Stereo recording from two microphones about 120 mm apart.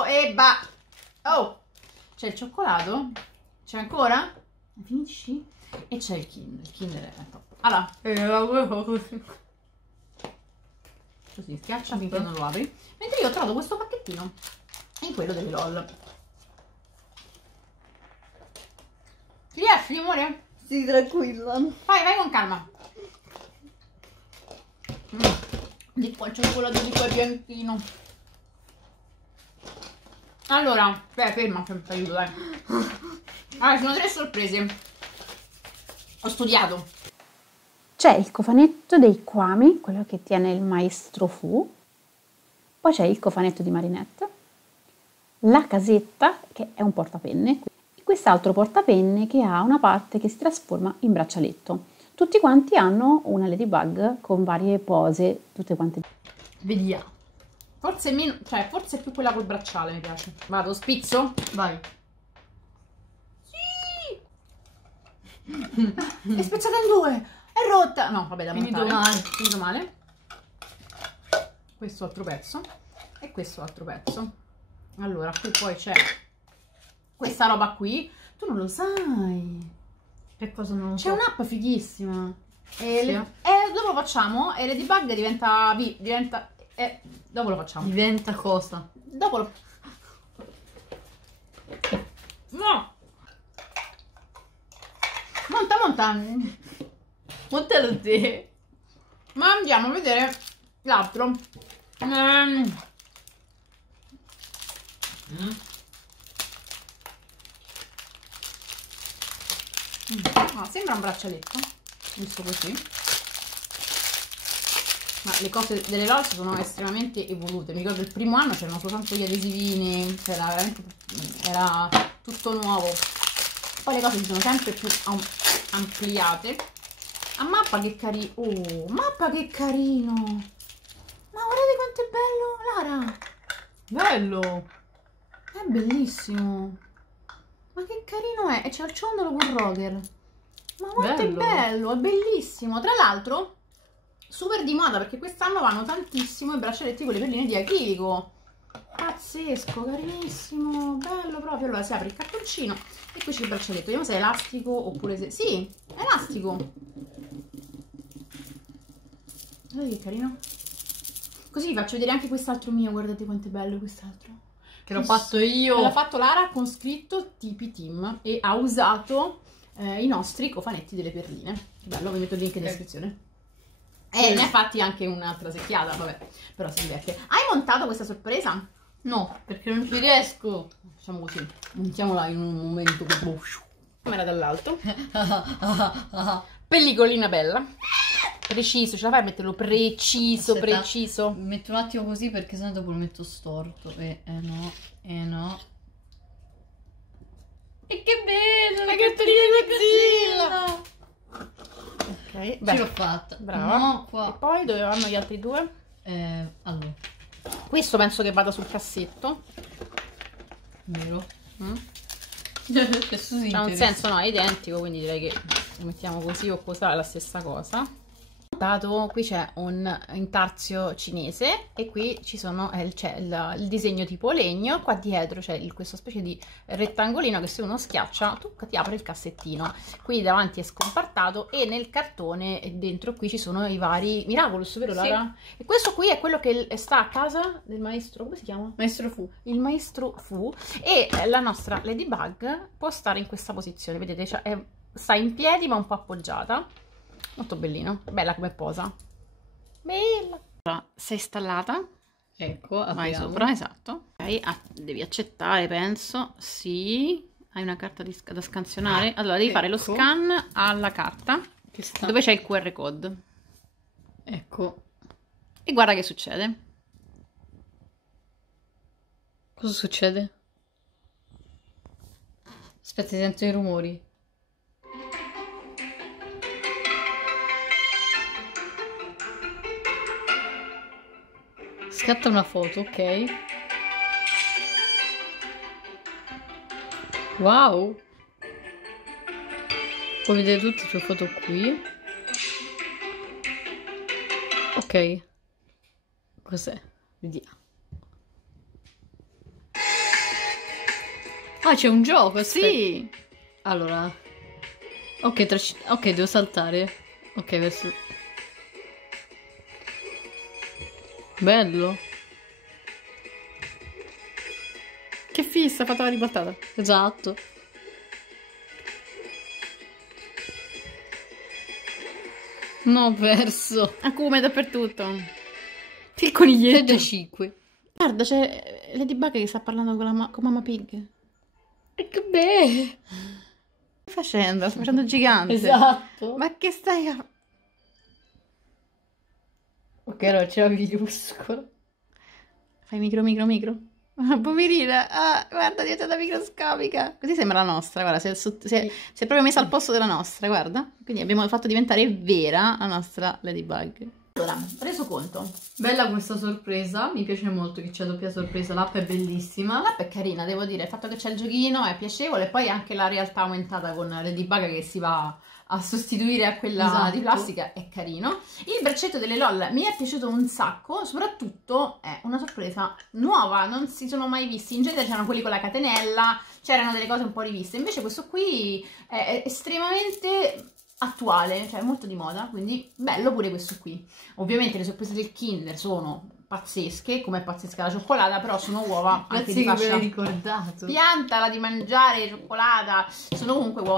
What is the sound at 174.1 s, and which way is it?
Speech, 35° left (ahead or behind).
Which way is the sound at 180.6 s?
40° left (ahead or behind).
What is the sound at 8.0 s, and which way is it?
Speech, 15° right (ahead or behind).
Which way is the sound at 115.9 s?
30° left (ahead or behind).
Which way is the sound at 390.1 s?
25° right (ahead or behind).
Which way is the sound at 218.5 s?
35° left (ahead or behind).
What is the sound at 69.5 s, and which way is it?
Speech, 30° left (ahead or behind).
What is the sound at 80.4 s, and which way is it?
A woman's voice, 15° right (ahead or behind).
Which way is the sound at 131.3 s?
25° left (ahead or behind).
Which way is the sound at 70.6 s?
10° left (ahead or behind).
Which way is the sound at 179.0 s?
20° right (ahead or behind).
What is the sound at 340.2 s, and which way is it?
Speech, 90° left.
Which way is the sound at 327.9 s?
40° right (ahead or behind).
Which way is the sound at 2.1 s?
35° left (ahead or behind).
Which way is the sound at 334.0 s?
20° right (ahead or behind).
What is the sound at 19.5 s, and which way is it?
Speech, 30° left (ahead or behind).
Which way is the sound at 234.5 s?
45° left (ahead or behind).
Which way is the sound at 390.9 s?
30° left (ahead or behind).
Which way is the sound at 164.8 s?
25° right (ahead or behind).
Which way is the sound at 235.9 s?
35° left (ahead or behind).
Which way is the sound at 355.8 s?
20° right (ahead or behind).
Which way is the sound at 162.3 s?
35° left (ahead or behind).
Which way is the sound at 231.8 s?
25° left (ahead or behind).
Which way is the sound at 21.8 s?
25° left (ahead or behind).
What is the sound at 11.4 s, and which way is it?
Speech, 25° left (ahead or behind).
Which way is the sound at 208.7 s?
50° left (ahead or behind).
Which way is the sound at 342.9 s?
20° right (ahead or behind).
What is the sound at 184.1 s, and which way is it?
Speech, 55° left (ahead or behind).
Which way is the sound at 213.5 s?
45° left (ahead or behind).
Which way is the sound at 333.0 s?
45° right (ahead or behind).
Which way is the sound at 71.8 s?
25° left (ahead or behind).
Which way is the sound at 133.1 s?
10° right (ahead or behind).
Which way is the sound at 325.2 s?
90° left.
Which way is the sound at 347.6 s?
25° right (ahead or behind).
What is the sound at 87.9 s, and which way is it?
Speech, 20° right (ahead or behind).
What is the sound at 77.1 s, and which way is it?
A woman's voice, 25° left (ahead or behind).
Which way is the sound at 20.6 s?
30° right (ahead or behind).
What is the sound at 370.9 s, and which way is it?
A woman's voice, 25° left (ahead or behind).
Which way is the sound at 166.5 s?
30° left (ahead or behind).